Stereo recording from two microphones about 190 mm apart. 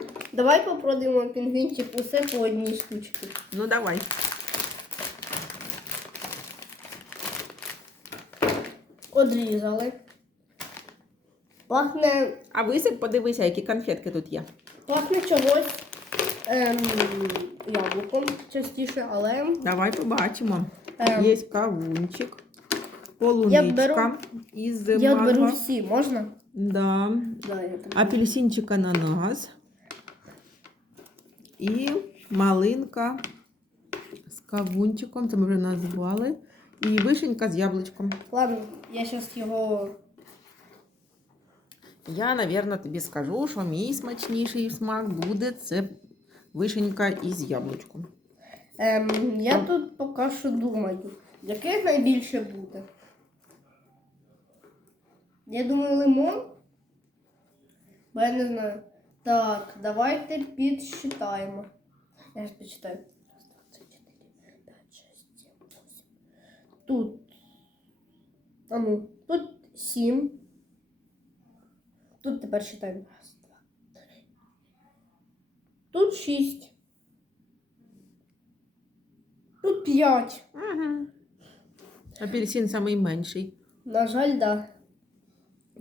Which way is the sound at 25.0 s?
45° right (ahead or behind).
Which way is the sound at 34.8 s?
5° right (ahead or behind).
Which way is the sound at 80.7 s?
75° right (ahead or behind).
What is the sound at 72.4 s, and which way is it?
Speech, 40° right (ahead or behind).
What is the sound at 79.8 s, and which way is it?
A woman's voice, 30° right (ahead or behind).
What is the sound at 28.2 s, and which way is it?
Speech, 90° right.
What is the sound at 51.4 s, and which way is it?
Speech, 20° right (ahead or behind).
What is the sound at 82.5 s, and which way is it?
A woman's voice, 80° right.